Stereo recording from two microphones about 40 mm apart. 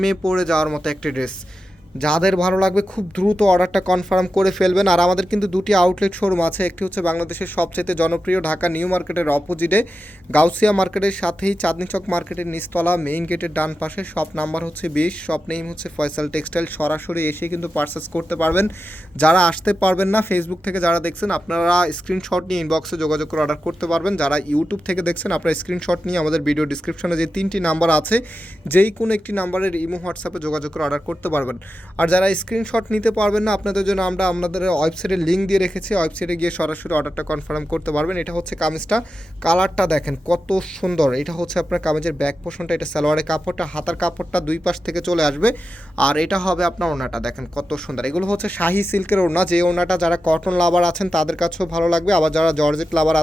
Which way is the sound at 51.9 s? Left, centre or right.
Left.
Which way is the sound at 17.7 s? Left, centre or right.
Left.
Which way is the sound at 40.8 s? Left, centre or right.
Centre.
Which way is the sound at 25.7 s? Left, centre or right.
Left.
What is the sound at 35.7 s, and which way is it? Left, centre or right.
Speech, left.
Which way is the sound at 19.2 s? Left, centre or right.
Left.